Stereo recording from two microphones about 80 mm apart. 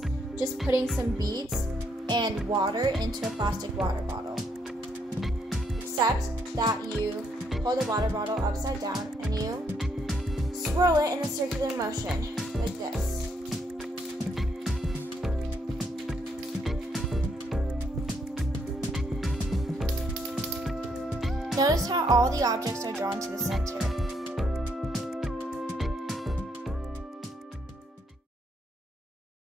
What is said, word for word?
just putting some beads and water into a plastic water bottle. Except that you hold the water bottle upside down and you swirl it in a circular motion like this. Notice how all the objects are drawn to the center.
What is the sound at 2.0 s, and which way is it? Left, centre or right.
Speech, right.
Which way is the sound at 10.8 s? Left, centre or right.
Right.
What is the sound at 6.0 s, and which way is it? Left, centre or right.
Speech, right.